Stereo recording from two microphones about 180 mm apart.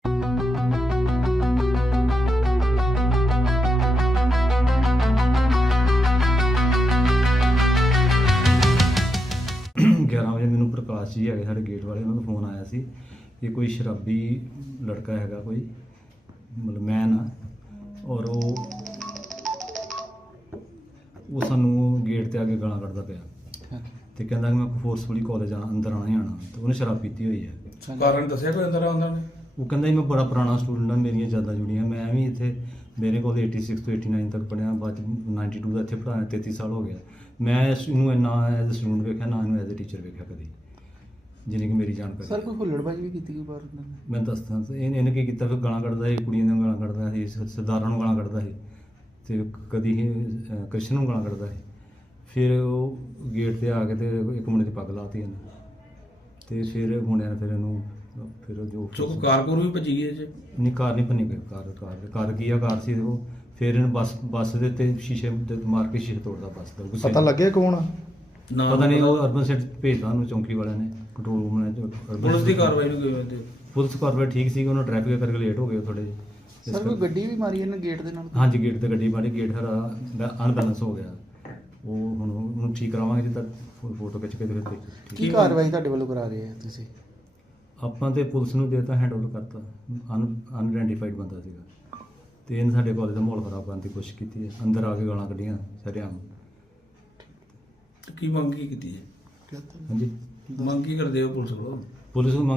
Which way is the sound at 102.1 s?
5° left (ahead or behind).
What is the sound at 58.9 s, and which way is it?
A man's voice, 75° left (ahead or behind).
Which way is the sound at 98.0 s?
80° left.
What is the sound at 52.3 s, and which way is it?
Speech, 5° left (ahead or behind).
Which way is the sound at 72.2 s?
80° left.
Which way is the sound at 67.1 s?
20° left (ahead or behind).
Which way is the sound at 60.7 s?
5° left (ahead or behind).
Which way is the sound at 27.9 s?
60° left (ahead or behind).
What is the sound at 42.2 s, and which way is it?
Speech, 25° right (ahead or behind).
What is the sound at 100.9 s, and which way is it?
A man's voice, 75° left (ahead or behind).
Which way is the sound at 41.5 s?
5° left (ahead or behind).